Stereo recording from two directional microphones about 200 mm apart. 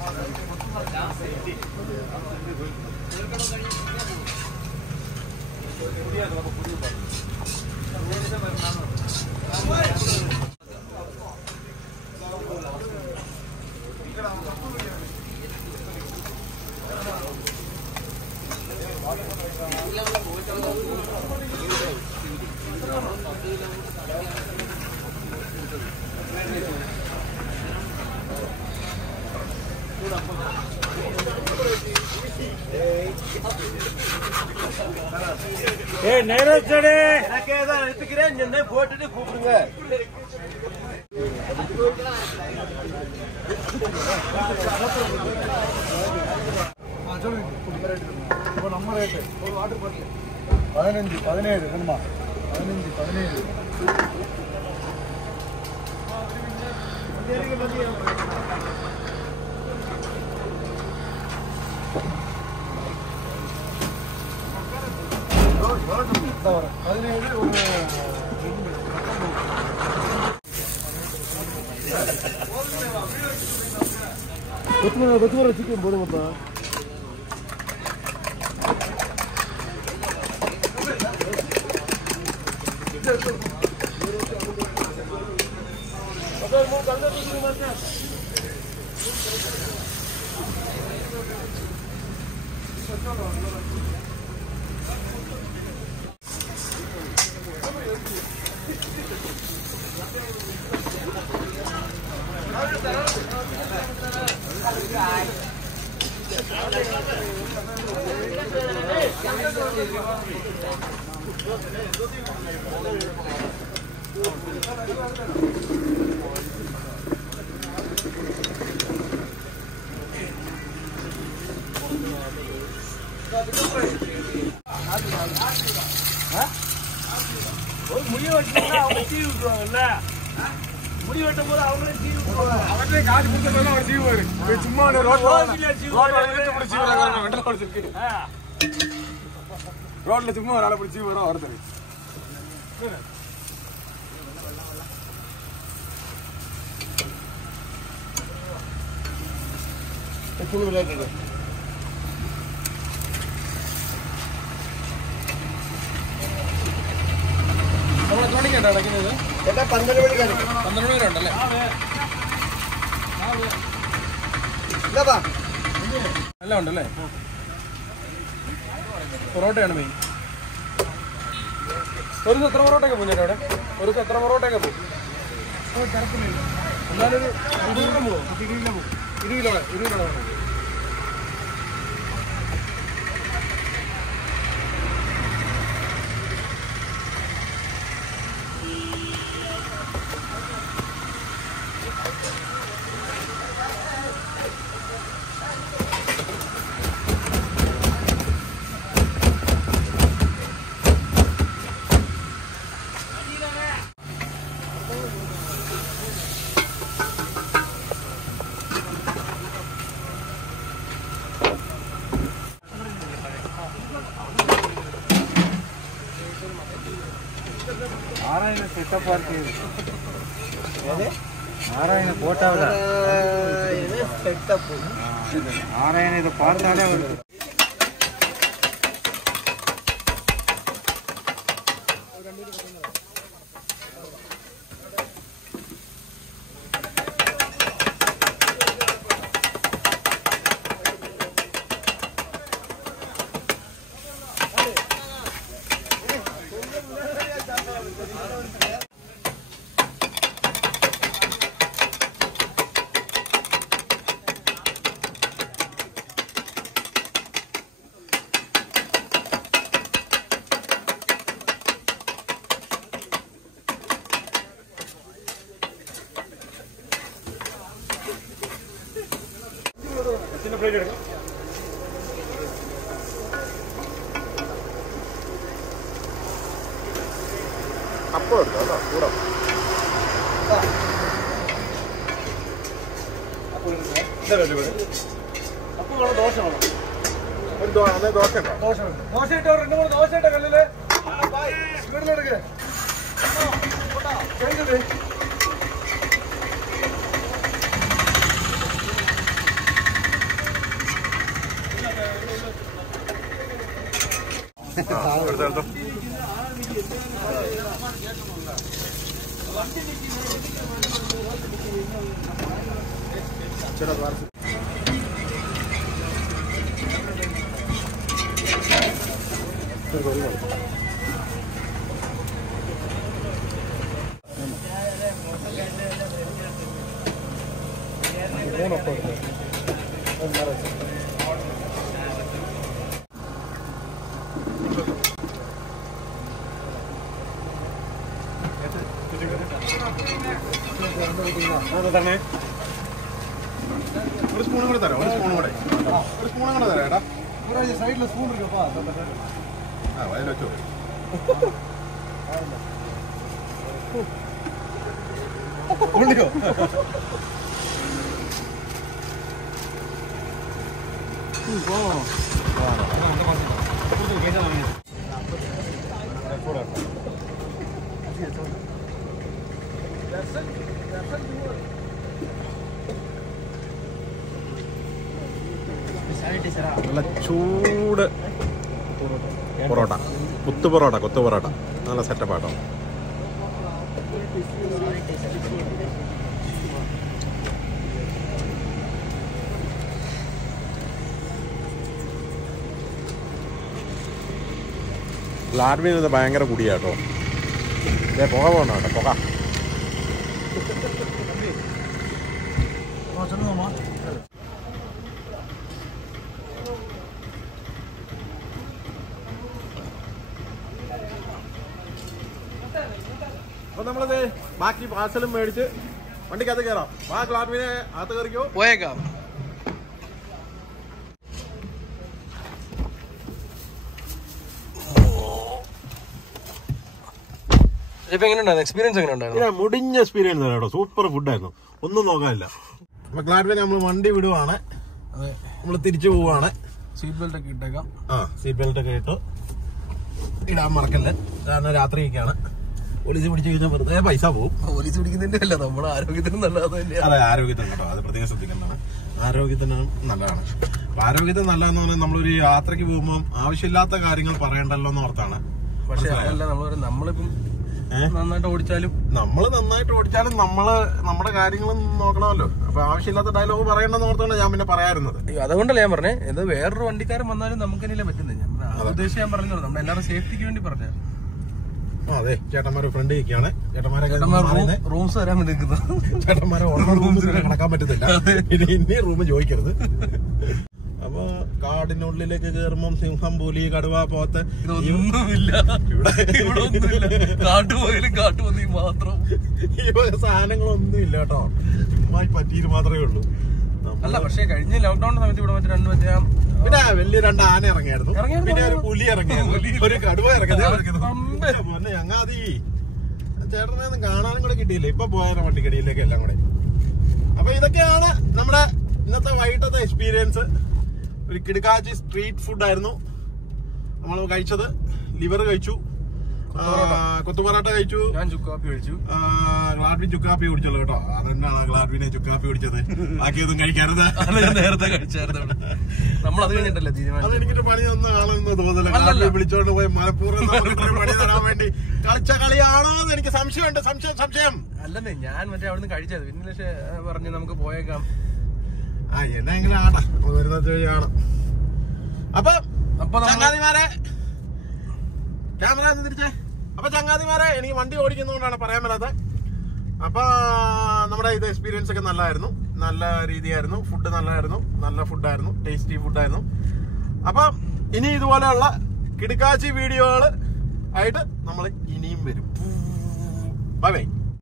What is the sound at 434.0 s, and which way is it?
Speech, 45° left (ahead or behind).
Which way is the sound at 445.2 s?
10° right (ahead or behind).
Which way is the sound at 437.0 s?
20° right (ahead or behind).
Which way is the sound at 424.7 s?
15° right (ahead or behind).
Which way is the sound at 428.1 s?
Centre (ahead or behind).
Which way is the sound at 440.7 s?
40° right (ahead or behind).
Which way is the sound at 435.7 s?
40° left (ahead or behind).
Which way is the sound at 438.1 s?
40° left (ahead or behind).